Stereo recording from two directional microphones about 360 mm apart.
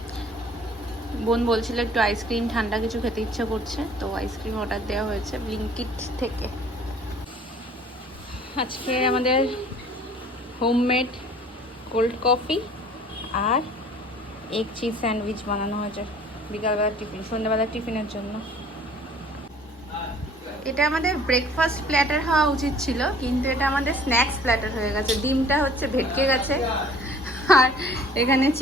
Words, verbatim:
বোন বলছিল একটু আইসক্রিম ঠান্ডা কিছু খেতে ইচ্ছা করছে, তো আইসক্রিম অর্ডার দেওয়া হয়েছে ব্লিঙ্কিট থেকে। আজকে আমাদের হোমমেড কোল্ড কফি আর এগ চিজ স্যান্ডউইচ বানানো হয়েছে বিকালবেলার টিফিন, সন্ধ্যাবেলার টিফিনের জন্য। এটা আমাদের ব্রেকফাস্ট প্ল্যাটার হওয়া উচিত ছিল, কিন্তু এটা আমাদের স্ন্যাক্স প্ল্যাটার হয়ে গেছে। ডিমটা হচ্ছে ভেটকে গেছে আর এখানে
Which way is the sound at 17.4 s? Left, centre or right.
Centre.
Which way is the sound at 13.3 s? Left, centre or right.
Left.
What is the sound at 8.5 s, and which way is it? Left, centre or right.
Speech, centre.